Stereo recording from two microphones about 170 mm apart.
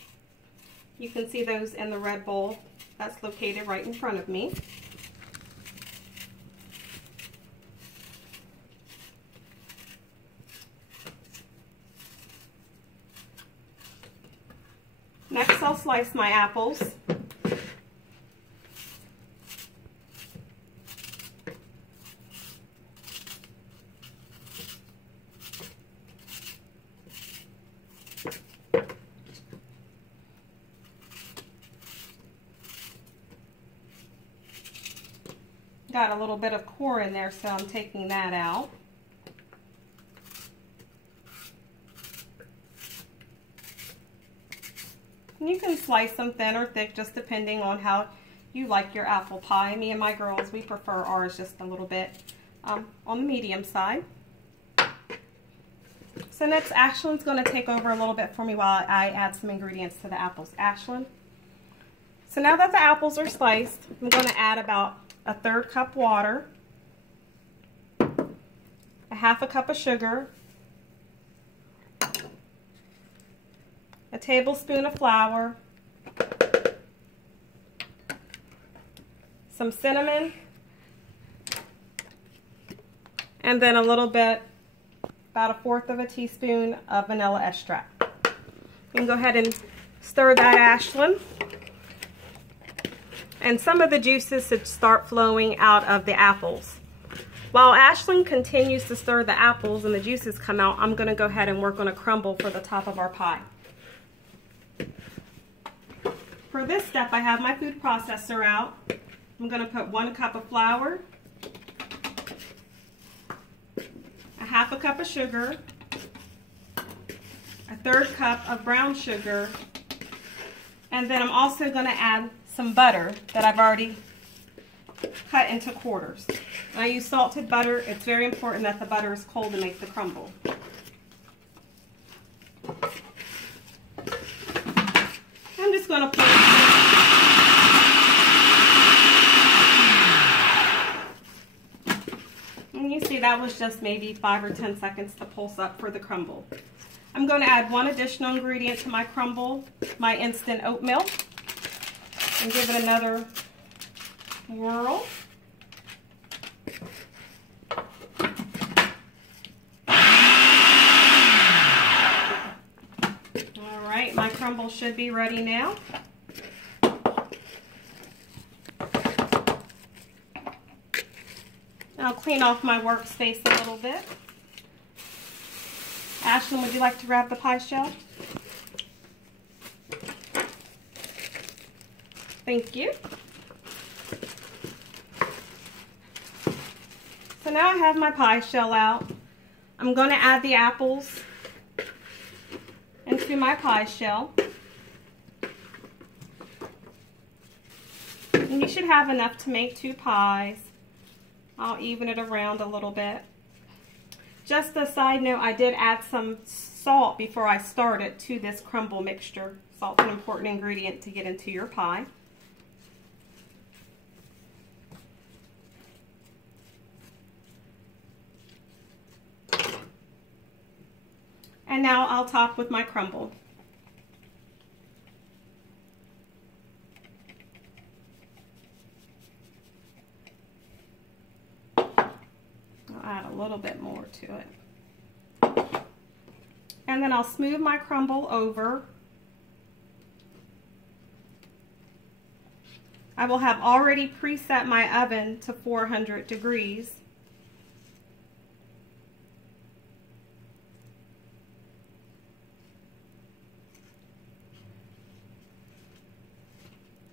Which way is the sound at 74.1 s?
15° right (ahead or behind).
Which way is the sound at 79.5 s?
15° right (ahead or behind).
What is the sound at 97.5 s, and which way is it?
A woman's voice, 10° right (ahead or behind).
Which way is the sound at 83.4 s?
15° right (ahead or behind).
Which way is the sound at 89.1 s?
15° right (ahead or behind).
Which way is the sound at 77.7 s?
60° left (ahead or behind).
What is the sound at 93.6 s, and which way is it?
A woman's voice, 15° right (ahead or behind).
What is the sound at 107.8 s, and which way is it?
A woman's voice, 15° right (ahead or behind).